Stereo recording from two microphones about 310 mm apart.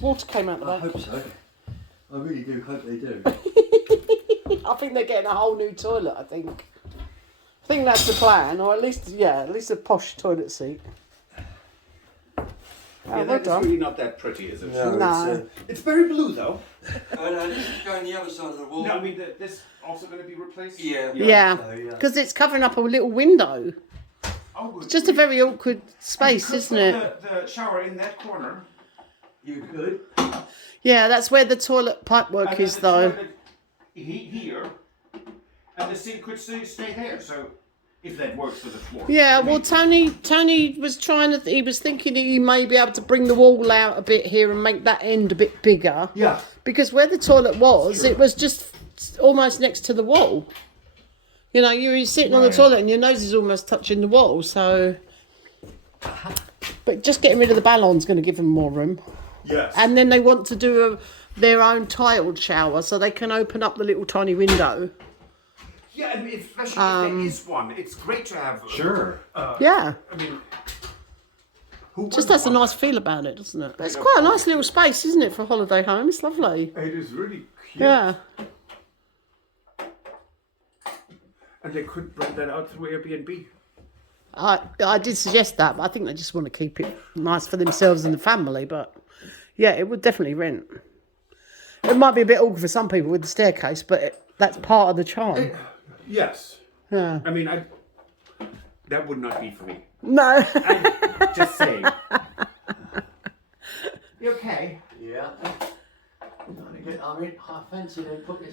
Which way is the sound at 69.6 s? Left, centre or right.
Centre.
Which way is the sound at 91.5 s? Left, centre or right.
Centre.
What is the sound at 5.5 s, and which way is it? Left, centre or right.
Speech, centre.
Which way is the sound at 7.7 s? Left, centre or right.
Centre.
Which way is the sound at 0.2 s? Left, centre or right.
Centre.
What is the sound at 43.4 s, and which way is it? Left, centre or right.
Speech, centre.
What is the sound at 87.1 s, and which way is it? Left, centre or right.
Speech, centre.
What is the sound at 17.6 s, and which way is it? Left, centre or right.
Speech, centre.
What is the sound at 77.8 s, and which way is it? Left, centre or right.
Speech, centre.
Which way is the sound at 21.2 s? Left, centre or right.
Centre.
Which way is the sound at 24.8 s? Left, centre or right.
Centre.